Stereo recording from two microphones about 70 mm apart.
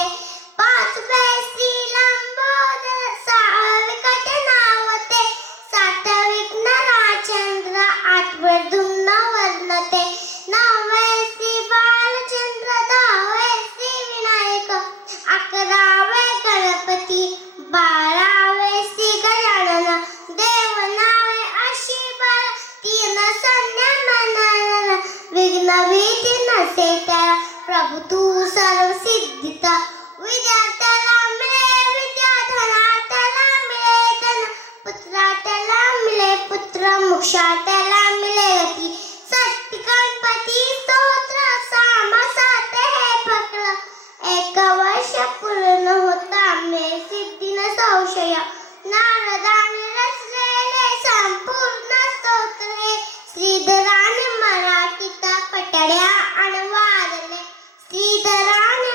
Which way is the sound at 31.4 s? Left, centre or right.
Right.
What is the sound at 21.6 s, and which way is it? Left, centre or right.
Child singing, right.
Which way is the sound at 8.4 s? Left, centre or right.
Left.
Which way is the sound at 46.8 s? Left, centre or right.
Right.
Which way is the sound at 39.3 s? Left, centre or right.
Right.